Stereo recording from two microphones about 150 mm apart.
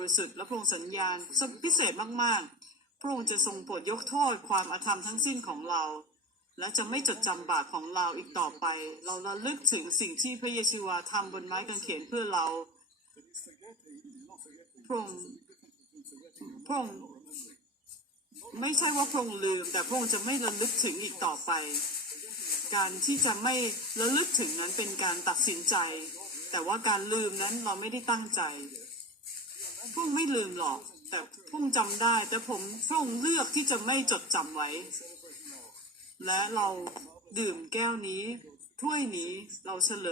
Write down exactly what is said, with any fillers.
บริสุทธิ์และพระองค์สัญญาณพิเศษมากๆพระองค์จะทรงโปรดยกโทษความอาธรรมทั้งสิ้นของเราและจะไม่จดจำบาปของเราอีกต่อไปเราระลึกถึงสิ่งที่พระเยซูวาทำบนไม้กางเขนเพื่อเราพระองค์พระองค์ไม่ใช่ว่าพระองค์ลืมแต่พระองค์จะไม่ระลึกถึงอีกต่อไปการที่จะไม่ระลึกถึงนั้นเป็นการตัดสินใจแต่ว่าการลืมนั้นเราไม่ได้ตั้งใจพระองค์ไม่ลืมหรอกแต่พระองค์จำได้แต่ผมพระองค์เลือกที่จะไม่จดจำไว้และเราดื่มแก้วนี้ถ้วยนี้เราเฉลย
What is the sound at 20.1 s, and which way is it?
Speech, 30° left (ahead or behind).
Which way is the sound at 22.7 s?
30° left (ahead or behind).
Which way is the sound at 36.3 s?
30° left (ahead or behind).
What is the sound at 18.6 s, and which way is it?
A woman's voice, 30° left (ahead or behind).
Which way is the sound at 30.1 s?
30° left (ahead or behind).